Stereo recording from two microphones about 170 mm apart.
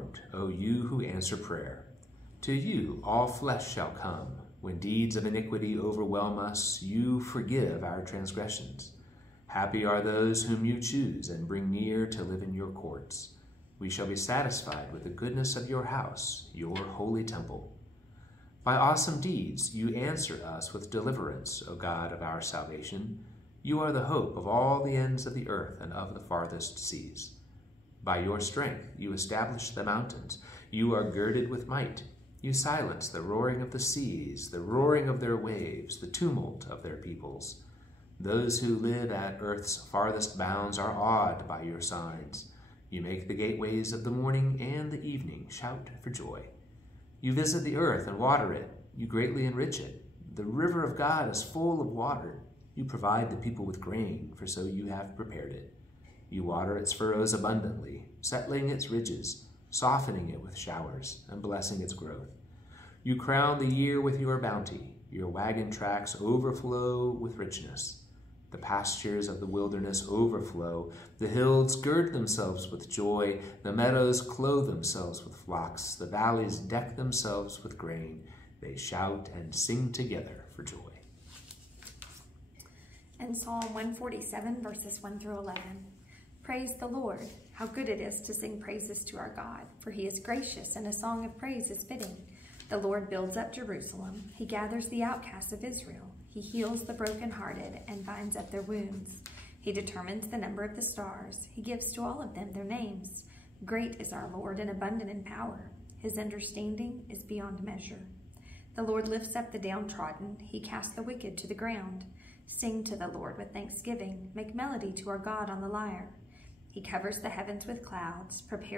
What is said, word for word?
O you who answer prayer. To you all flesh shall come. When deeds of iniquity overwhelm us, you forgive our transgressions. Happy are those whom you choose and bring near to live in your courts. We shall be satisfied with the goodness of your house, your holy temple. By awesome deeds you answer us with deliverance, O God of our salvation. You are the hope of all the ends of the earth and of the farthest seas. By your strength you establish the mountains. You are girded with might. You silence the roaring of the seas, the roaring of their waves, the tumult of their peoples. Those who live at earth's farthest bounds are awed by your signs. You make the gateways of the morning and the evening shout for joy. You visit the earth and water it. You greatly enrich it. The river of God is full of water. You provide the people with grain, for so you have prepared it. You water its furrows abundantly, settling its ridges, softening it with showers, and blessing its growth. You crown the year with your bounty. Your wagon tracks overflow with richness. The pastures of the wilderness overflow. The hills gird themselves with joy. The meadows clothe themselves with flocks. The valleys deck themselves with grain. They shout and sing together for joy. And Psalm one forty-seven, verses one through eleven. Praise the Lord. How good it is to sing praises to our God, for he is gracious, and a song of praise is fitting. The Lord builds up Jerusalem. He gathers the outcasts of Israel. He heals the brokenhearted and binds up their wounds. He determines the number of the stars. He gives to all of them their names. Great is our Lord and abundant in power. His understanding is beyond measure. The Lord lifts up the downtrodden. He casts the wicked to the ground. Sing to the Lord with thanksgiving. Make melody to our God on the lyre. He covers the heavens with clouds, prepares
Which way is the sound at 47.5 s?
15° left (ahead or behind).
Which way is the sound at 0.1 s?
15° left (ahead or behind).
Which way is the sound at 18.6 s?
15° left (ahead or behind).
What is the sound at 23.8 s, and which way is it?
A man's voice, 15° left (ahead or behind).